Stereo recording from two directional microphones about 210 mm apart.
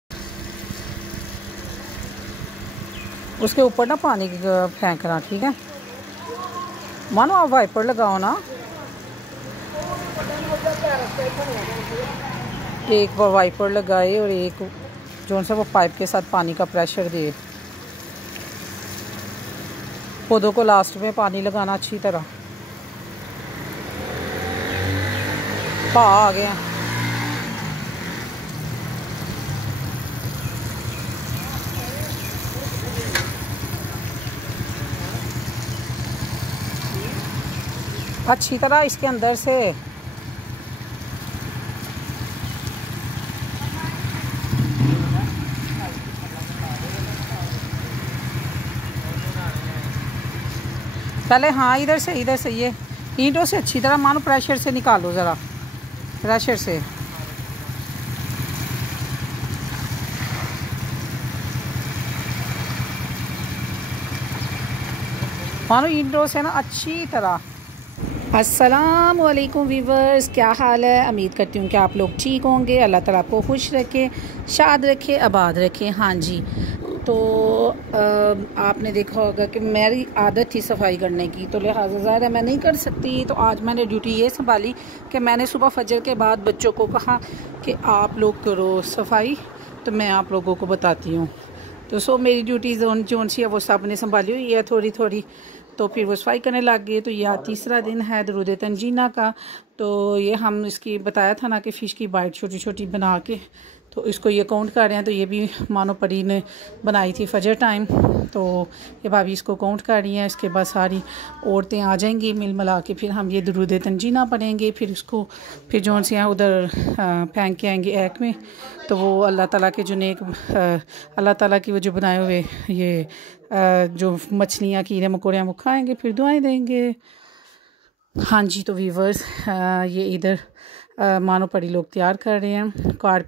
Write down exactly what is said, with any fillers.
उसके ऊपर ना पानी फेंकना, ठीक है। मानो आप वाइपर लगाओ ना, एक वाइपर लगाए और एक जो सा वो पाइप के साथ पानी का प्रेशर दे। पौधों को लास्ट में पानी लगाना अच्छी तरह। पा आ गया, अच्छी तरह इसके अंदर से पहले, हाँ इधर से इधर से ये ईंटों से अच्छी तरह मानो प्रेशर से निकालो, ज़रा प्रेशर से। मानो ईंटों से ना अच्छी तरह। अस्सलाम वालेकुम वीवर्स, क्या हाल है? उम्मीद करती हूँ कि आप लोग ठीक होंगे। अल्लाह ताला आपको खुश रखे, शाद रखे, आबाद रखे। हाँ जी, तो आ, आपने देखा होगा कि मेरी आदत थी सफाई करने की, तो लिहाजा ज़ाहिर है मैं नहीं कर सकती। तो आज मैंने ड्यूटी ये संभाली कि मैंने सुबह फजर के बाद बच्चों को कहा कि आप लोग करो सफाई, तो मैं आप लोगों को बताती हूँ। तो सो मेरी ड्यूटी जोन जोन सी है वो सब ने संभाली हुई है थोड़ी थोड़ी। तो फिर वो सफाई करने लग गए। तो यह तीसरा दिन है दरूद तंजीना का। तो ये हम इसकी बताया था ना कि फ़िश की बाइट छोटी छोटी बना के तो इसको ये काउंट कर रहे हैं। तो ये भी मानो परी ने बनाई थी फजर टाइम, तो ये भाभी इसको काउंट कर रही हैं। इसके बाद सारी औरतें आ जाएंगी मिल मिला के, फिर हम ये दरूद तंजीना पढ़ेंगे। फिर इसको फिर जौन से यहाँ उधर फेंक के आएंगे एक में। तो वो अल्लाह ताला के जो नेक अल्लाह ताला की वो जो बनाए हुए ये जो मछलियाँ कीड़े मकोड़ियाँ वो खाएँगे, फिर दुआएँ देंगे। हाँ जी, तो वीवर्स ये इधर मानो पड़ी लोग तैयार कर रहे हैं। कार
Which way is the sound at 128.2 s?
30° right (ahead or behind).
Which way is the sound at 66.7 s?
5° left (ahead or behind).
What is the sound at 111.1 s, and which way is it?
Speech, 35° right (ahead or behind).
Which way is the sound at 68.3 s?
40° right (ahead or behind).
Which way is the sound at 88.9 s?
35° right (ahead or behind).